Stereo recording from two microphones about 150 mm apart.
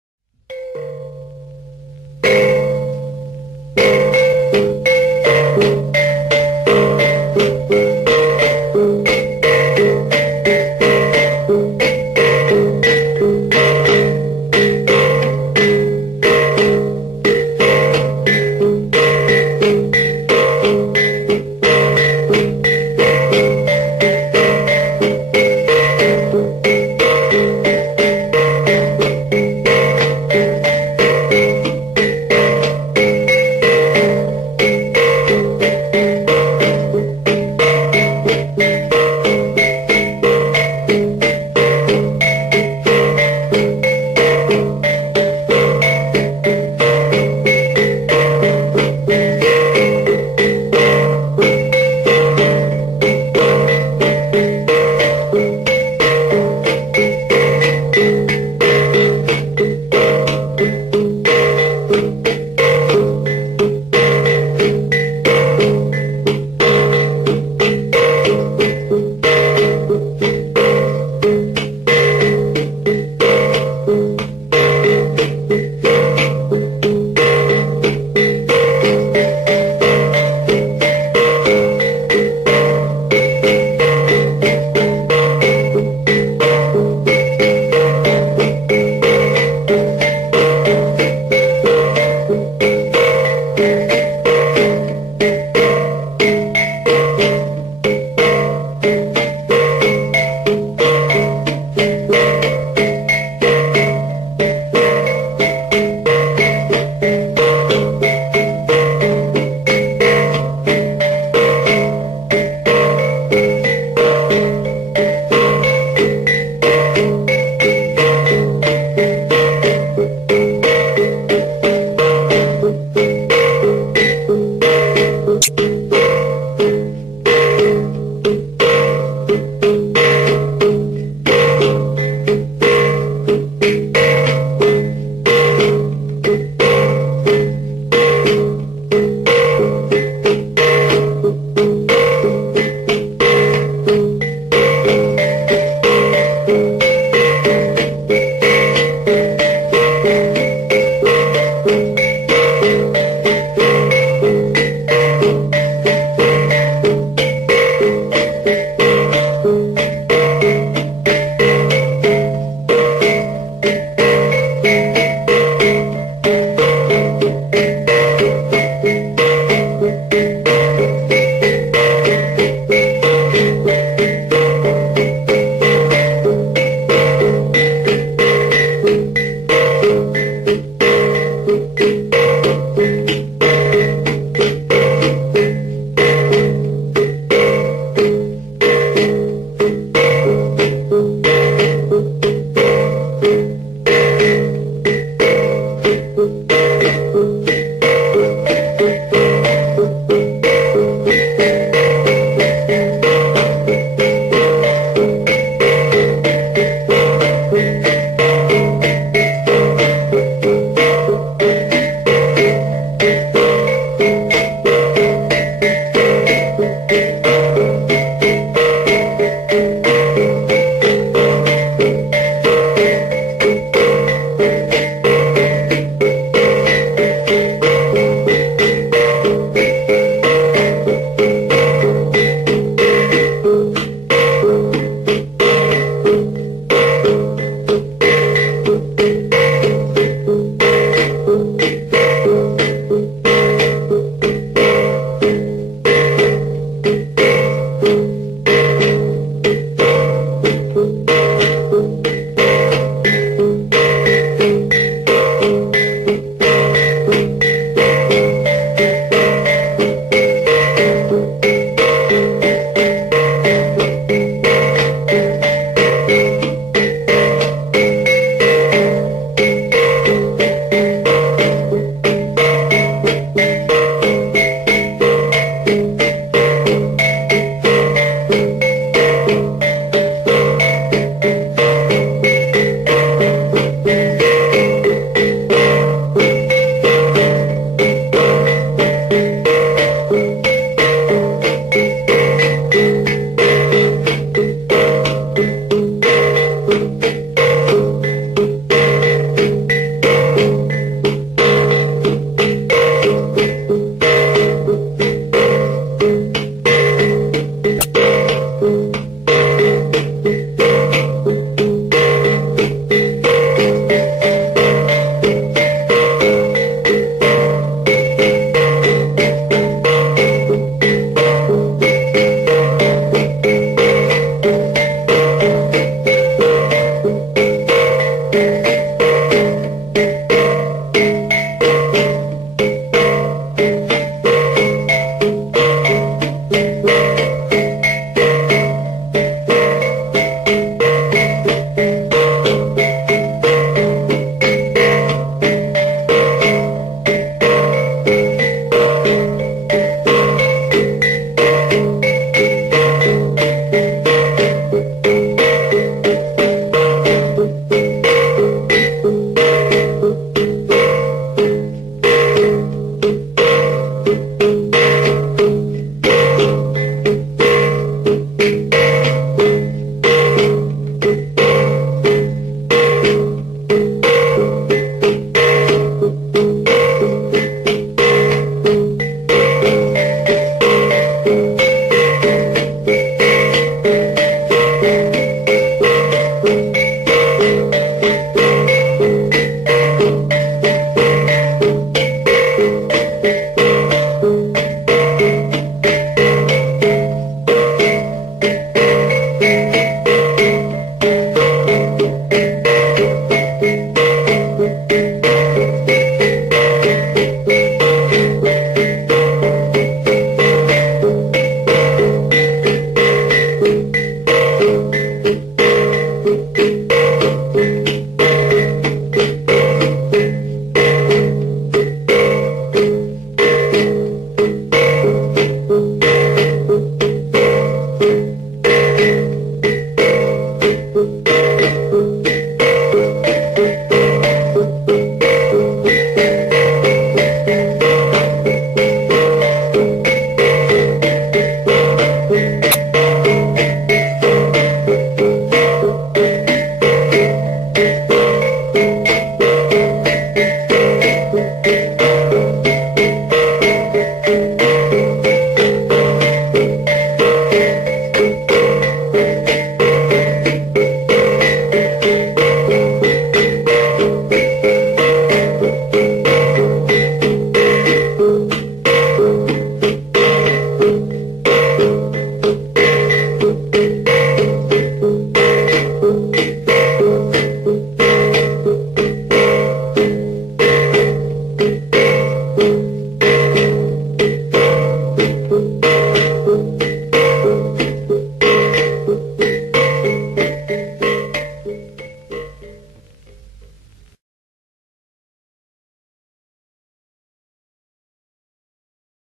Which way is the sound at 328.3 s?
55° right (ahead or behind).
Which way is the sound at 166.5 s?
45° right (ahead or behind).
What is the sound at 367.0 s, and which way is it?
Music, 55° right (ahead or behind).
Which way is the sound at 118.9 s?
50° right (ahead or behind).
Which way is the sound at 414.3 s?
45° right (ahead or behind).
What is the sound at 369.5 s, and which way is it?
Music, 45° right (ahead or behind).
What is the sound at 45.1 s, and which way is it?
Music, 40° right (ahead or behind).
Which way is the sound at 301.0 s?
45° right (ahead or behind).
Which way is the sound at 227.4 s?
45° right (ahead or behind).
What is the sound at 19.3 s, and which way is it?
Music, 70° right (ahead or behind).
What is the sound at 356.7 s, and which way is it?
Music, 45° right (ahead or behind).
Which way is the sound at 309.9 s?
50° right (ahead or behind).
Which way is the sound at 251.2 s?
40° right (ahead or behind).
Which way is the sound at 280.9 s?
55° right (ahead or behind).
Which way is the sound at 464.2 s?
65° right (ahead or behind).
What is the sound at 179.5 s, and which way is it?
Music, 45° right (ahead or behind).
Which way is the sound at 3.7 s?
60° right (ahead or behind).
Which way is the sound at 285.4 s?
45° right (ahead or behind).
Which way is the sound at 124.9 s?
60° right (ahead or behind).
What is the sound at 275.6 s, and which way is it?
Music, 60° right (ahead or behind).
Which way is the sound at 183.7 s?
55° right (ahead or behind).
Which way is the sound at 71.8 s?
55° right (ahead or behind).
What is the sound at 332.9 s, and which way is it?
Music, 50° right (ahead or behind).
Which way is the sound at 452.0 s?
45° right (ahead or behind).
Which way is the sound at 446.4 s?
55° right (ahead or behind).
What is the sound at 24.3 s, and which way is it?
Music, 55° right (ahead or behind).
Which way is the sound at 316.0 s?
40° right (ahead or behind).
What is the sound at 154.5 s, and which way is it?
Music, 70° right (ahead or behind).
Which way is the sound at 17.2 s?
60° right (ahead or behind).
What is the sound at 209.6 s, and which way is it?
Music, 50° right (ahead or behind).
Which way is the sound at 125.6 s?
45° right (ahead or behind).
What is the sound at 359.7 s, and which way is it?
Music, 55° right (ahead or behind).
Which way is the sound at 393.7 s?
45° right (ahead or behind).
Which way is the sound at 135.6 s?
60° right (ahead or behind).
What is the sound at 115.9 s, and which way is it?
Music, 55° right (ahead or behind).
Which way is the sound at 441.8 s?
40° right (ahead or behind).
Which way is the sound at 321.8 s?
55° right (ahead or behind).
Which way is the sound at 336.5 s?
55° right (ahead or behind).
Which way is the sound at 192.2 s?
55° right (ahead or behind).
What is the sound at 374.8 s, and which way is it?
Music, 55° right (ahead or behind).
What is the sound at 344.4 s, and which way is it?
Music, 70° right (ahead or behind).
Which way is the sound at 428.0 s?
60° right (ahead or behind).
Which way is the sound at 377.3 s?
55° right (ahead or behind).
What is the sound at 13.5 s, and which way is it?
Music, 45° right (ahead or behind).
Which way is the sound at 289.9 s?
40° right (ahead or behind).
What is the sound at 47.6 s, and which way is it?
Music, 55° right (ahead or behind).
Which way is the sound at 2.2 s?
60° right (ahead or behind).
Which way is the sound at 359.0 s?
40° right (ahead or behind).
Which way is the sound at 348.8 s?
40° right (ahead or behind).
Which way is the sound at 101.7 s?
55° right (ahead or behind).